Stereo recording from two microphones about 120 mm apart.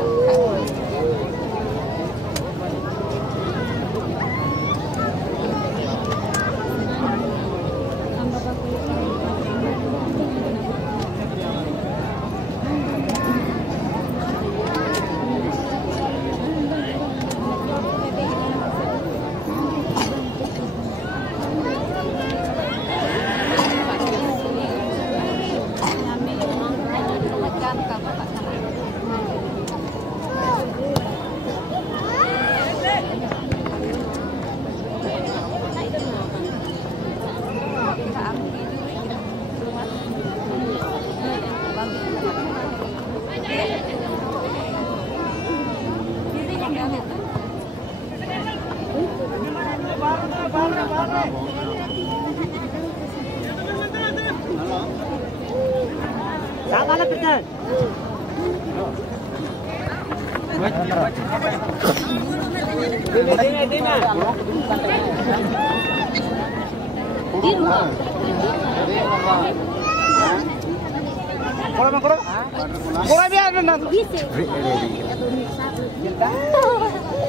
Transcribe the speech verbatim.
Salah betul. Dina, Dina. Di rumah. Kurang kurang. Kurang biar nanti.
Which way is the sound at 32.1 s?
40° left (ahead or behind).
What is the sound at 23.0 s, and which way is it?
Chatter, 15° left (ahead or behind).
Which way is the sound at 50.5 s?
25° right (ahead or behind).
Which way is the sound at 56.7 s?
45° left (ahead or behind).